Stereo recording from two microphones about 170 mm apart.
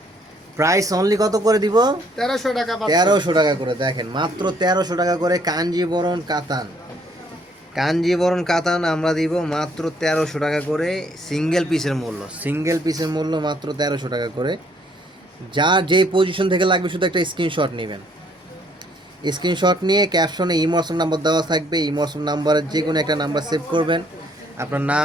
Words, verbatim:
Price only কত করে দিব? তেরোশো টাকা। তেরোশো টাকা করে, দেখেন মাত্র তেরোশো টাকা করে কাঞ্জিবরণ কাতান। কাঞ্জিবরণ কাতান আমরা দিব মাত্র তেরোশো টাকা করে। সিঙ্গেল পিসের মূল্য, সিঙ্গেল পিসের মূল্য মাত্র তেরোশো টাকা করে। যার যেই পজিশন থেকে লাগবে শুধু একটা স্ক্রিনশট নেবেন। স্ক্রিনশট নিয়ে ক্যাপশনে ইমোশন নাম্বার দেওয়া থাকবে, ইমোশন নাম্বারের যে কোনো একটা নাম্বার সেভ করবেন, আপনার নাম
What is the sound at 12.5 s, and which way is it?
Speech, 20° right (ahead or behind).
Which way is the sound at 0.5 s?
20° right (ahead or behind).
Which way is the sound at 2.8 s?
25° right (ahead or behind).